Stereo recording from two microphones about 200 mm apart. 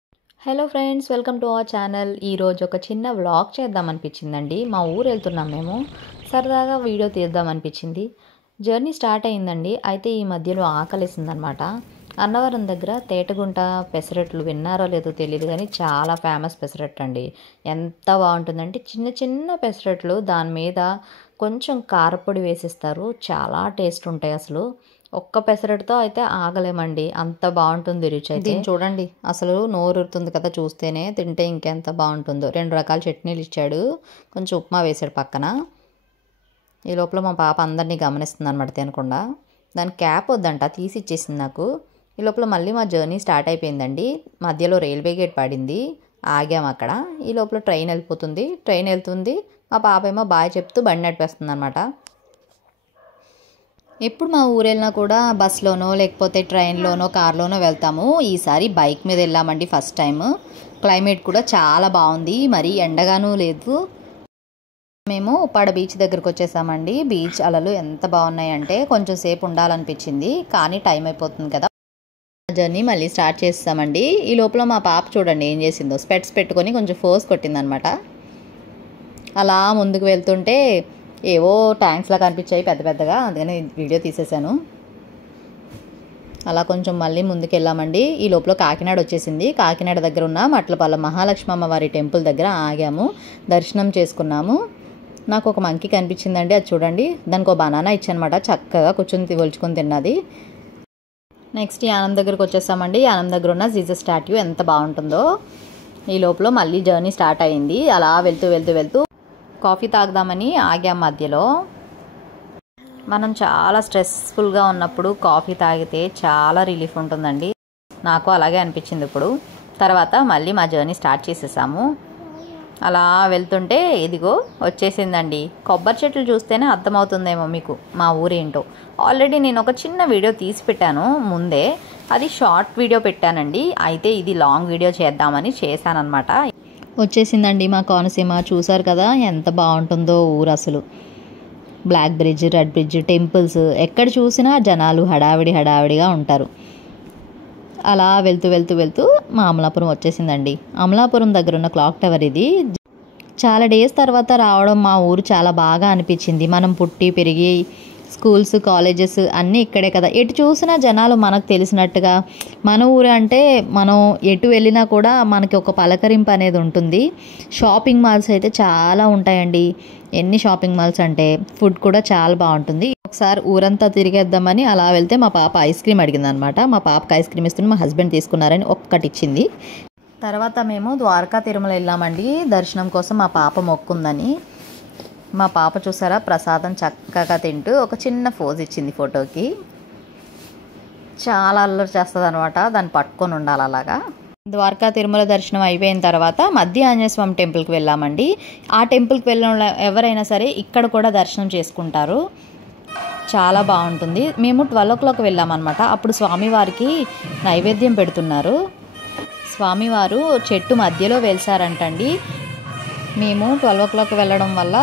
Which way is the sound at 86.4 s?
30° left (ahead or behind).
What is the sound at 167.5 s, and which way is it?
A woman's voice, 40° left (ahead or behind).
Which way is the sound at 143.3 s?
35° left (ahead or behind).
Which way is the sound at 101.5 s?
30° left (ahead or behind).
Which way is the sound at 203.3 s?
30° left (ahead or behind).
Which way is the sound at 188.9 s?
20° left (ahead or behind).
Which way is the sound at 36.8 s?
40° left (ahead or behind).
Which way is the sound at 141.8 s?
35° left (ahead or behind).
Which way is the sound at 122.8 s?
25° left (ahead or behind).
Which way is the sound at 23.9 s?
30° left (ahead or behind).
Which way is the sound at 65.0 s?
40° left (ahead or behind).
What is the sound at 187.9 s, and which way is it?
A woman's voice, 5° left (ahead or behind).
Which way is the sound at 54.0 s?
45° left (ahead or behind).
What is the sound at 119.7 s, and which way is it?
A woman's voice, 25° left (ahead or behind).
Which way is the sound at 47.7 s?
40° left (ahead or behind).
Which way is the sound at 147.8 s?
35° left (ahead or behind).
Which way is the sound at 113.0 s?
30° left (ahead or behind).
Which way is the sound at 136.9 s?
35° left (ahead or behind).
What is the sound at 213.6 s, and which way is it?
Speech, 40° left (ahead or behind).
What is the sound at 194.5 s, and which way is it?
A woman's voice, 35° left (ahead or behind).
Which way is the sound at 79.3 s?
30° left (ahead or behind).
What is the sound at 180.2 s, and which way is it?
A woman's voice, 30° left (ahead or behind).